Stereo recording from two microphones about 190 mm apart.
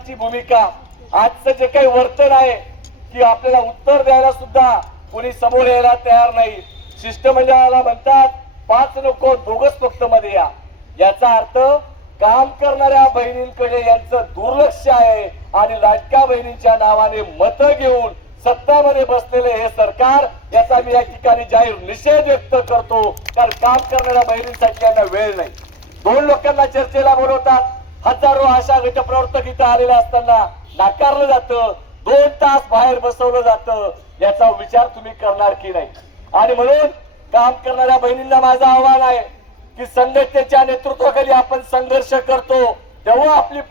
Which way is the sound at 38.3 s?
40° left (ahead or behind).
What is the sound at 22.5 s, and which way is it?
Speech, 40° left (ahead or behind).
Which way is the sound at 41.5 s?
40° left (ahead or behind).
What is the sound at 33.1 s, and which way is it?
A man's voice, 40° left (ahead or behind).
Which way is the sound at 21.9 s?
45° left (ahead or behind).